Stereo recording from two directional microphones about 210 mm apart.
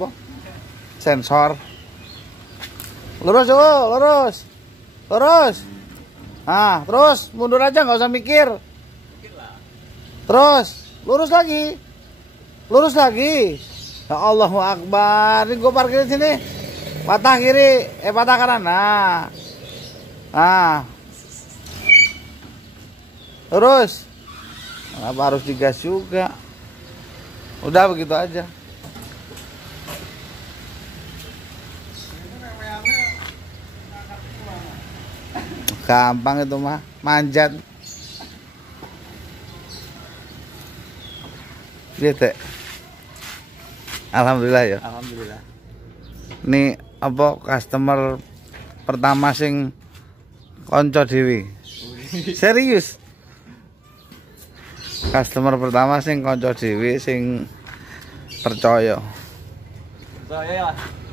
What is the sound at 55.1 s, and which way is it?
Speech, 10° right (ahead or behind).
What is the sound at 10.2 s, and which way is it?
Speech, 15° left (ahead or behind).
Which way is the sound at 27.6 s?
Centre (ahead or behind).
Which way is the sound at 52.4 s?
10° right (ahead or behind).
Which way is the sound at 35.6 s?
15° left (ahead or behind).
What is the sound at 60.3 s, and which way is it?
Speech, 20° right (ahead or behind).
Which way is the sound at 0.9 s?
15° left (ahead or behind).